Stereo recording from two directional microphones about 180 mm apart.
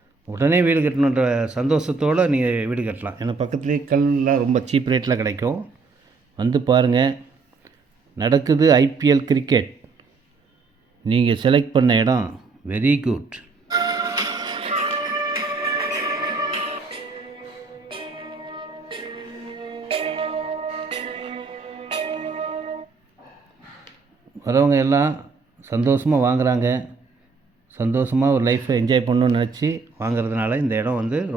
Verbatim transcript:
உடனே வீடு கட்டணுன்ற சந்தோஷத்தோடு நீங்கள் வீடு கட்டலாம். ஏன்னா பக்கத்துலேயே கல்லாம் ரொம்ப சீப் ரேட்டில் கிடைக்கும். வந்து பாருங்கள். நடக்குது ஐபிஎல் கிரிக்கெட். நீங்கள் செலக்ட் பண்ண இடம் வெரி குட். வரவங்க எல்லாம் சந்தோஷமாக வாங்குகிறாங்க. சந்தோஷமாக ஒரு லைஃப்பை என்ஜாய் பண்ணணுன்னு நினச்சி வாங்குறதுனால இந்த இடம் வந்து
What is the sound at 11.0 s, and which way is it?
Speech, 30° right (ahead or behind).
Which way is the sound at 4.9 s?
20° right (ahead or behind).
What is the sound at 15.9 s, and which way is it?
Music, 20° right (ahead or behind).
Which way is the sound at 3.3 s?
40° right (ahead or behind).